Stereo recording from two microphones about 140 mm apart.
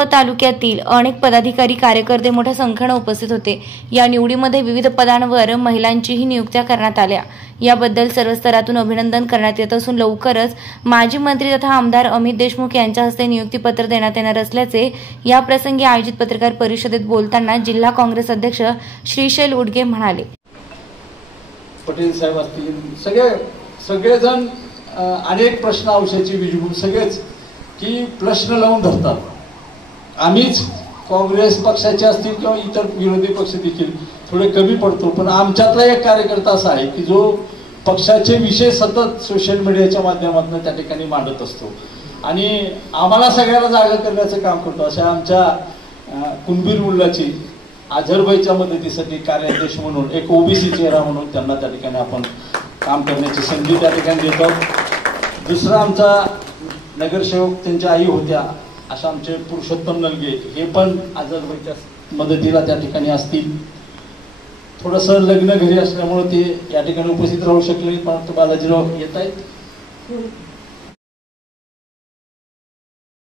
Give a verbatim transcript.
तालुक्यातील अनेक पदाधिकारी कार्यकर्ते मोठ्या संख्येने उपस्थित होते। या निवडीमध्ये विविध पदांवर महिलांचीही नियुक्त्या करण्यात आल्या। याबद्दल सर्व स्तरातून अभिनंदन करण्यात येत असून लवकरच माजी मंत्री तथा आमदार अमित देशमुख यांच्या हस्ते नियुक्तीपत्र देण्यात येणार असल्याचे या प्रसंगी आयोजित पत्रकार परिषदेत बोलताना जिल्हा काँग्रेस अध्यक्ष श्रीशैल उडगे म्हणाले। पटेल साहेब असतील, सगळे सगळेजण अनेक प्रश्न औषधाची विजून सगळेच की प्रश्न लावून धरतात। आम्हीच काँग्रेस पक्षाचे असतील किंवा इतर विरोधी पक्ष देखील थोडे कमी पडतो, पण आमच्यातला एक कार्यकर्ता असा आहे की जो पक्षाचे विषय सतत सोशल मीडियाच्या माध्यमातून त्या ठिकाणी मांडत असतो आणि आम्हाला सगळ्याला जागा करण्याचं काम करतो। अशा आमच्या कुंभीर मुलाची आझरबाईच्या मदतीसाठी कार्याध्यक्ष म्हणून एक ओबीसी चेहरा म्हणून त्यांना त्या ठिकाणी आपण काम करण्याची संधी त्या ठिकाणी देतो। दुसरा आमचा नगरसेवक त्यांच्या आई होत्या अशा आमचे पुरुषोत्तम नलगे हे पण आझरबाईच्या मदतीला त्या ठिकाणी असतील। थोडंसं लग्न घरी असल्यामुळे ते या ठिकाणी उपस्थित राहू शकले, पण बालाजीराव येत आहेत।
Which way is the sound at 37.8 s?
35° left (ahead or behind).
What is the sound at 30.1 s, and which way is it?
A man's voice, 35° left (ahead or behind).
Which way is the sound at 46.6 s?
35° left (ahead or behind).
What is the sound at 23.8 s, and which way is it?
A man's voice, 40° left (ahead or behind).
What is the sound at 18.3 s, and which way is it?
A woman's voice, 15° right (ahead or behind).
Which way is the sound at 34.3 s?
35° left (ahead or behind).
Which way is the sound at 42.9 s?
35° left (ahead or behind).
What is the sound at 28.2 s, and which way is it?
A man's voice, 30° left (ahead or behind).